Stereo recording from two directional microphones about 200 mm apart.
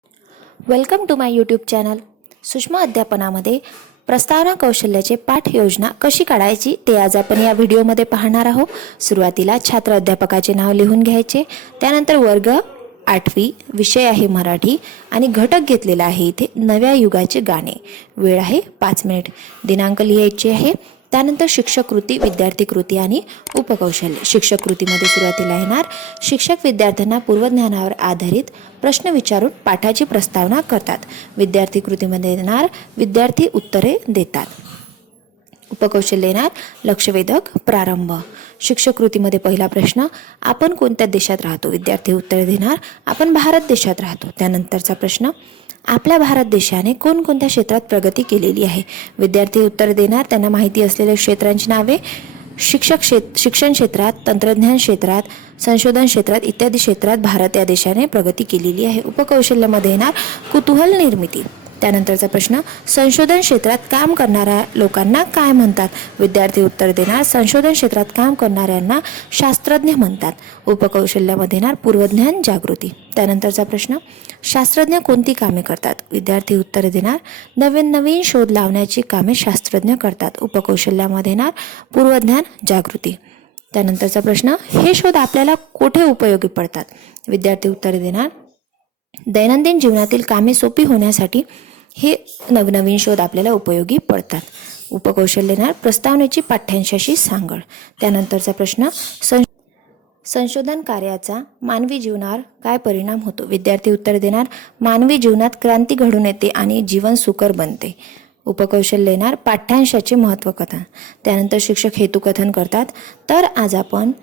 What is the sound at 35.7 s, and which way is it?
Speech, 35° right (ahead or behind).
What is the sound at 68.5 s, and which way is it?
A woman's voice, 45° right (ahead or behind).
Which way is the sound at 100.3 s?
35° right (ahead or behind).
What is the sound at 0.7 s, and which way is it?
A woman's voice, 45° right (ahead or behind).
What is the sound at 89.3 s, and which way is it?
A woman's voice, 40° right (ahead or behind).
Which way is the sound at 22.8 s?
40° right (ahead or behind).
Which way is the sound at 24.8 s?
Centre (ahead or behind).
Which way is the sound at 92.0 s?
45° right (ahead or behind).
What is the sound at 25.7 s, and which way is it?
Speech, 40° right (ahead or behind).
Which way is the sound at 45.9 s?
45° right (ahead or behind).